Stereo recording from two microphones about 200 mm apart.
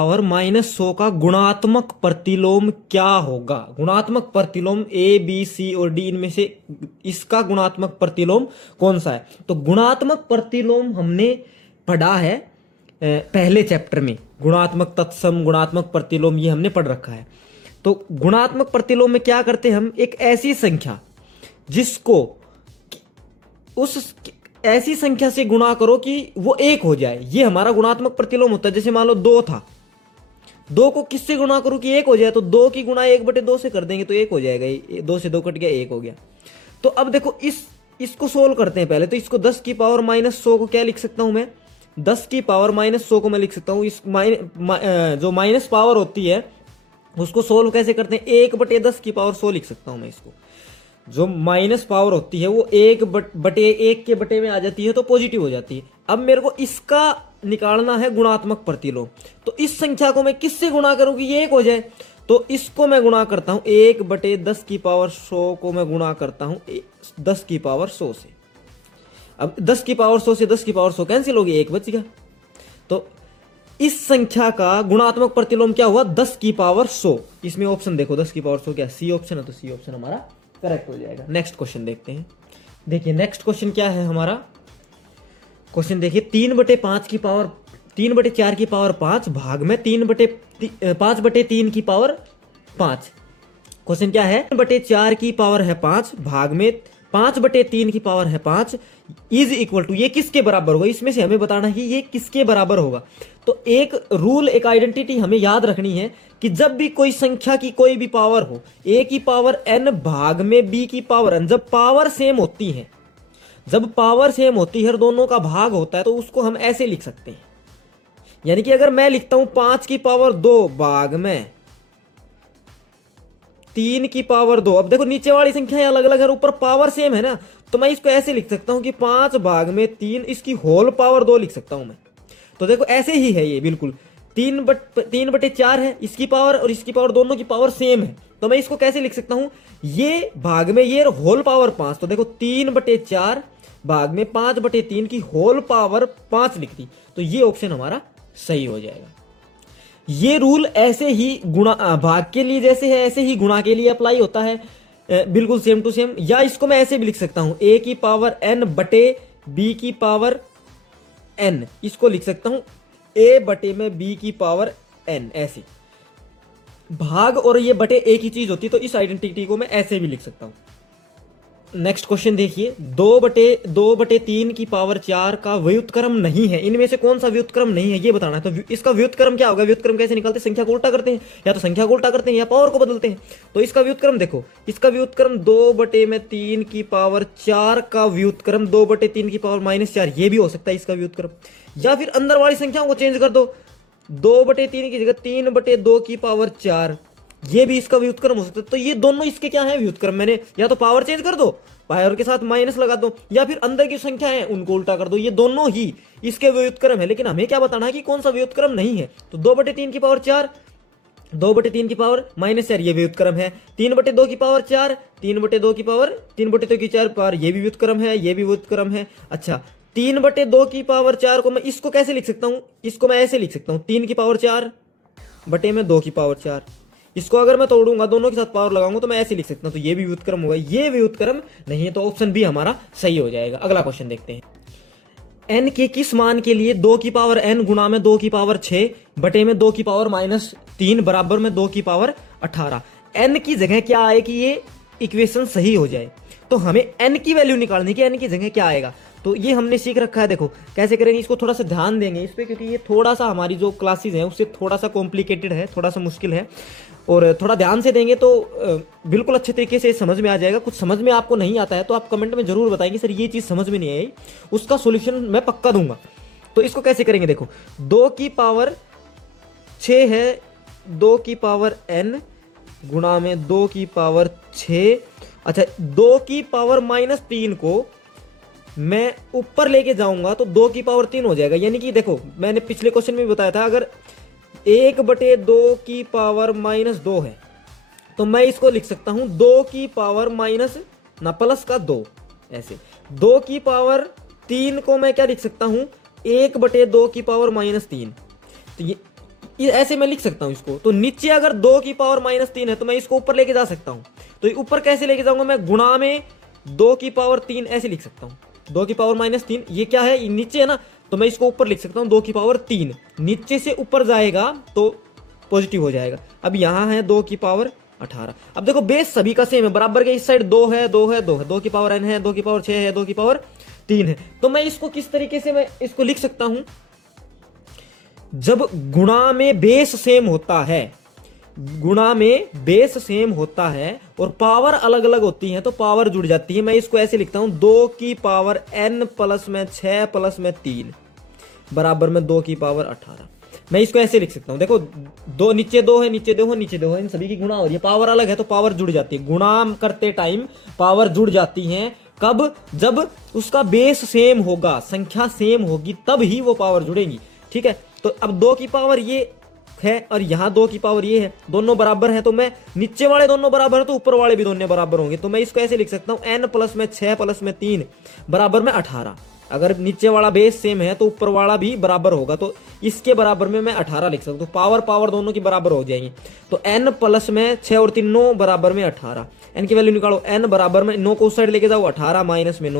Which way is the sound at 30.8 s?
40° left (ahead or behind).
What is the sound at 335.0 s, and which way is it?
Speech, 35° left (ahead or behind).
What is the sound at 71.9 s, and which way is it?
Speech, 35° left (ahead or behind).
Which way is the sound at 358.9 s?
35° left (ahead or behind).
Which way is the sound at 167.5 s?
30° left (ahead or behind).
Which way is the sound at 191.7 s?
45° left (ahead or behind).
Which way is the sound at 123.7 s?
40° left (ahead or behind).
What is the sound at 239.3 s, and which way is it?
Speech, 40° left (ahead or behind).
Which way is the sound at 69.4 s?
30° left (ahead or behind).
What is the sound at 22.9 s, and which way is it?
Music, 35° left (ahead or behind).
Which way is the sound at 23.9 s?
40° left (ahead or behind).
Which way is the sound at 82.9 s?
45° left (ahead or behind).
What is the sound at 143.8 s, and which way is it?
Speech, 35° left (ahead or behind).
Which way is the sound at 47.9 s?
35° left (ahead or behind).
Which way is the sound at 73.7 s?
35° left (ahead or behind).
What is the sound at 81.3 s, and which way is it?
Speech, 35° left (ahead or behind).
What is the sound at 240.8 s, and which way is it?
Speech, 35° left (ahead or behind).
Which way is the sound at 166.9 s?
30° left (ahead or behind).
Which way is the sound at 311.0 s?
35° left (ahead or behind).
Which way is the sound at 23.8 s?
40° left (ahead or behind).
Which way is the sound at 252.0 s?
45° left (ahead or behind).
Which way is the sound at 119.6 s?
35° left (ahead or behind).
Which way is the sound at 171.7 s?
30° left (ahead or behind).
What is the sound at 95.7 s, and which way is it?
Speech, 40° left (ahead or behind).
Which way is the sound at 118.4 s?
35° left (ahead or behind).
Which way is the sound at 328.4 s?
40° left (ahead or behind).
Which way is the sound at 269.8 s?
45° left (ahead or behind).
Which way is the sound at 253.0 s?
30° left (ahead or behind).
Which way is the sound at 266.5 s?
45° left (ahead or behind).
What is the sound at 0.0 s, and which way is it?
A man's voice, 40° left (ahead or behind).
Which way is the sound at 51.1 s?
30° left (ahead or behind).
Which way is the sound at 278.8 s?
35° left (ahead or behind).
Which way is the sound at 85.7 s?
45° left (ahead or behind).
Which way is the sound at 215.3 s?
40° left (ahead or behind).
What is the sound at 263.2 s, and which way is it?
A man's voice, 35° left (ahead or behind).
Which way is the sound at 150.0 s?
35° left (ahead or behind).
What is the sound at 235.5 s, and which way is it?
Speech, 40° left (ahead or behind).